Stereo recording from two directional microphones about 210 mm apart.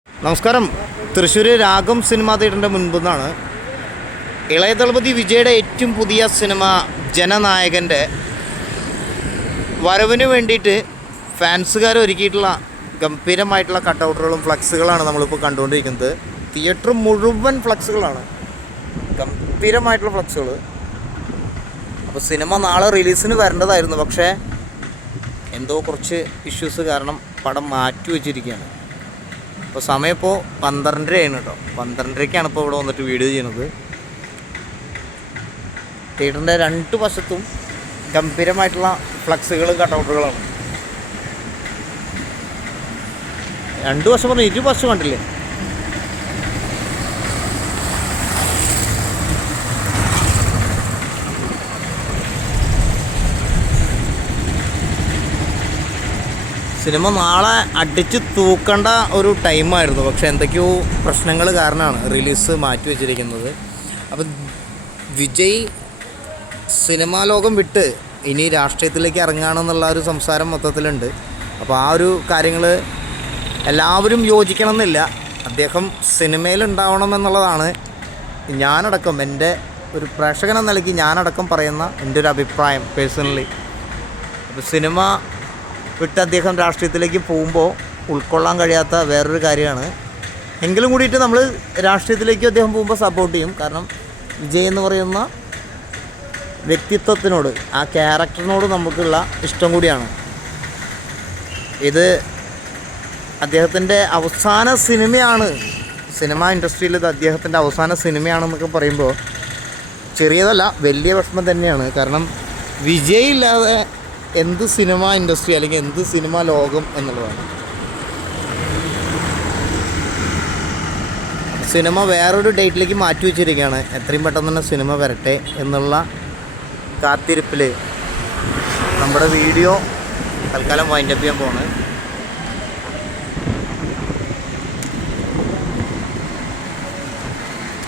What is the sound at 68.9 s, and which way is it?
Speech, 15° right (ahead or behind).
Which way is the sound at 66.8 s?
25° right (ahead or behind).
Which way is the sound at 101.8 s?
5° right (ahead or behind).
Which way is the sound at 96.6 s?
10° right (ahead or behind).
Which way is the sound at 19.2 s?
10° right (ahead or behind).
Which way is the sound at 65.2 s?
25° right (ahead or behind).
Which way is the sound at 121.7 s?
20° right (ahead or behind).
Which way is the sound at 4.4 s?
5° right (ahead or behind).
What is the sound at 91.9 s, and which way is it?
Speech, 5° right (ahead or behind).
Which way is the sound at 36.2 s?
5° right (ahead or behind).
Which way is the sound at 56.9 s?
5° right (ahead or behind).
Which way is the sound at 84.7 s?
Centre (ahead or behind).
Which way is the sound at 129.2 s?
15° right (ahead or behind).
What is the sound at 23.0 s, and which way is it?
Speech, 10° right (ahead or behind).